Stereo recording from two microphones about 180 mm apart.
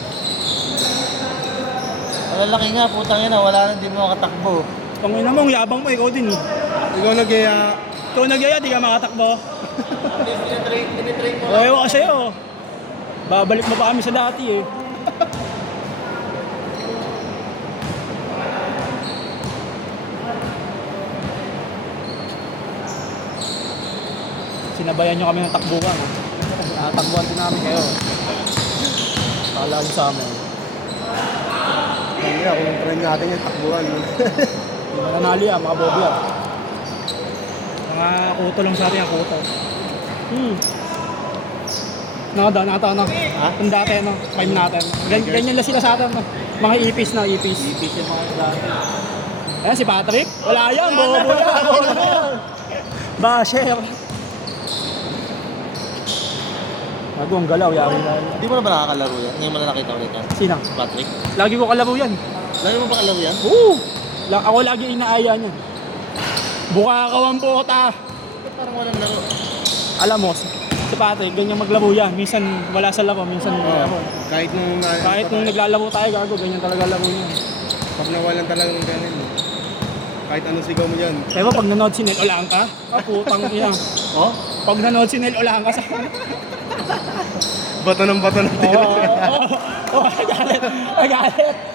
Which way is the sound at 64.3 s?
30° right (ahead or behind).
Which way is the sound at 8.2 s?
45° left (ahead or behind).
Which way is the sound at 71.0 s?
30° left (ahead or behind).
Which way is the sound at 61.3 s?
5° right (ahead or behind).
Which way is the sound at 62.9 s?
50° right (ahead or behind).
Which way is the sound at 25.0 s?
40° left (ahead or behind).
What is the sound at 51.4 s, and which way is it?
Speech, 25° right (ahead or behind).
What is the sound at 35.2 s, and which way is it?
Speech, 25° right (ahead or behind).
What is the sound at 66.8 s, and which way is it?
Speech, 35° right (ahead or behind).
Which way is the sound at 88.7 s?
50° right (ahead or behind).